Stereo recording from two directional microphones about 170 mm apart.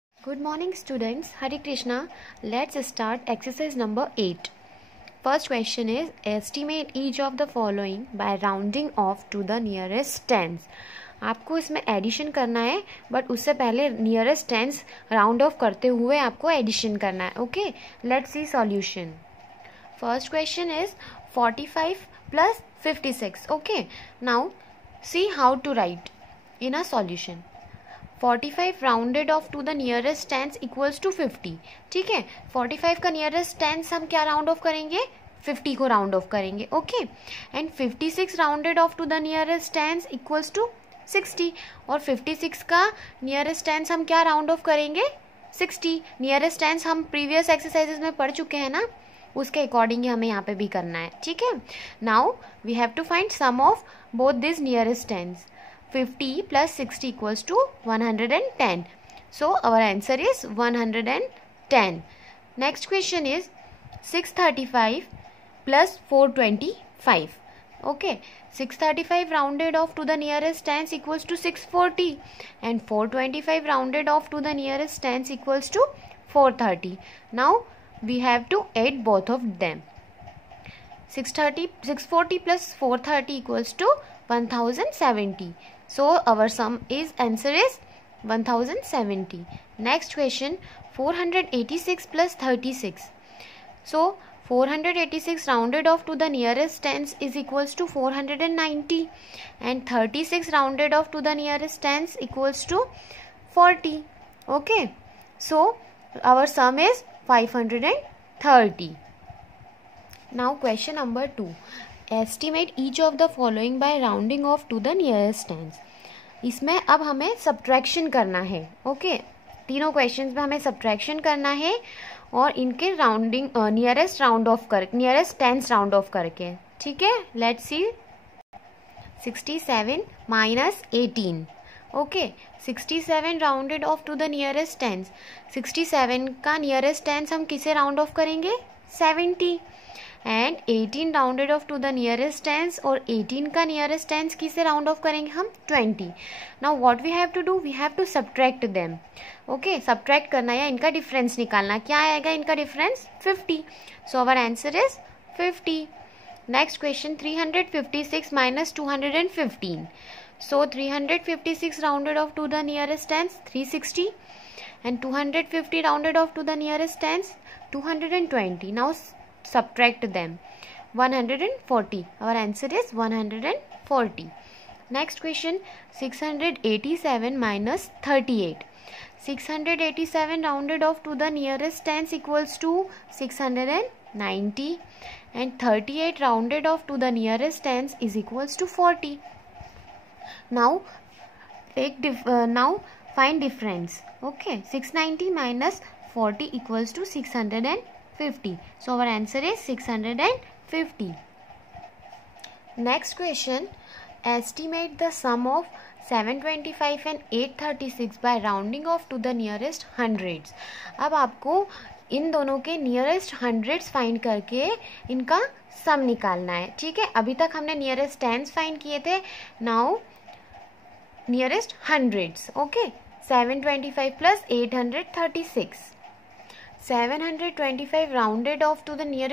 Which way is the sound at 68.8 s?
Centre (ahead or behind).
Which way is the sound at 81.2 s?
5° right (ahead or behind).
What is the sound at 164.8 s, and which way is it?
A woman's voice, 5° left (ahead or behind).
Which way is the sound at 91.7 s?
Centre (ahead or behind).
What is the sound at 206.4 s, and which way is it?
A woman's voice, 10° left (ahead or behind).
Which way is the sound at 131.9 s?
10° left (ahead or behind).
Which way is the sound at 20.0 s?
Centre (ahead or behind).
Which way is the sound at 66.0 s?
35° left (ahead or behind).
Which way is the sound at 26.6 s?
5° left (ahead or behind).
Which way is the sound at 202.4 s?
15° left (ahead or behind).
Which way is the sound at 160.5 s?
5° left (ahead or behind).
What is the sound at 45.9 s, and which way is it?
A woman's voice, 10° right (ahead or behind).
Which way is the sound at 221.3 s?
Centre (ahead or behind).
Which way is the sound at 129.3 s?
10° left (ahead or behind).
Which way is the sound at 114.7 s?
35° left (ahead or behind).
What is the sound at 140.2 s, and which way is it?
A woman's voice, 5° left (ahead or behind).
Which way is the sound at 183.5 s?
15° right (ahead or behind).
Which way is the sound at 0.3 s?
15° right (ahead or behind).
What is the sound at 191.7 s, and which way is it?
A woman's voice, 10° right (ahead or behind).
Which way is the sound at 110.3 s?
10° left (ahead or behind).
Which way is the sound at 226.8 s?
15° left (ahead or behind).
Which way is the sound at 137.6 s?
5° right (ahead or behind).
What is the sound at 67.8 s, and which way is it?
A woman's voice, 5° left (ahead or behind).